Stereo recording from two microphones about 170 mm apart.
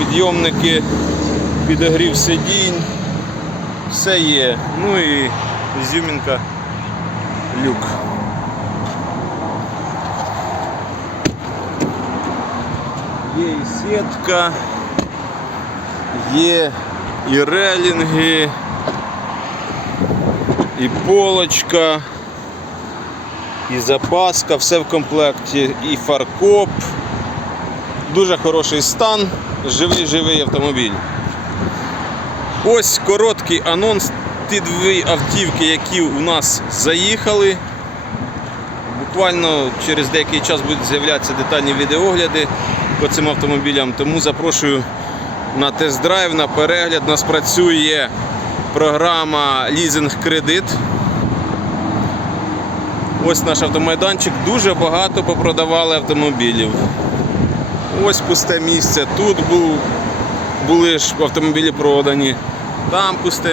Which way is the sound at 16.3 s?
15° right (ahead or behind).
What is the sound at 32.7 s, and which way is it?
Speech, centre (ahead or behind).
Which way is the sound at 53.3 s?
Centre (ahead or behind).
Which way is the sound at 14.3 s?
10° right (ahead or behind).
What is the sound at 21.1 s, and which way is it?
Speech, 10° right (ahead or behind).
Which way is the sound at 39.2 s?
Centre (ahead or behind).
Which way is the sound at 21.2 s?
10° right (ahead or behind).